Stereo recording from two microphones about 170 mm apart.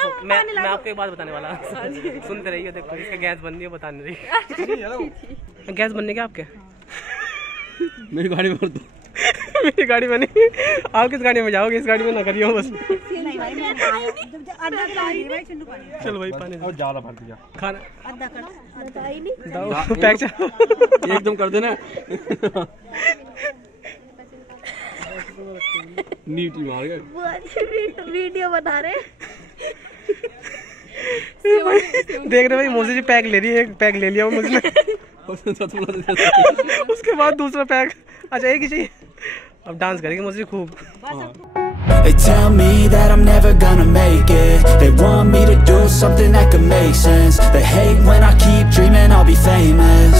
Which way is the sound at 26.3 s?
55° right (ahead or behind).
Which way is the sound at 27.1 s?
35° right (ahead or behind).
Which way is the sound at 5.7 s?
10° left (ahead or behind).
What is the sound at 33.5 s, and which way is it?
Speech, 20° left (ahead or behind).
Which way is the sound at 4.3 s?
20° left (ahead or behind).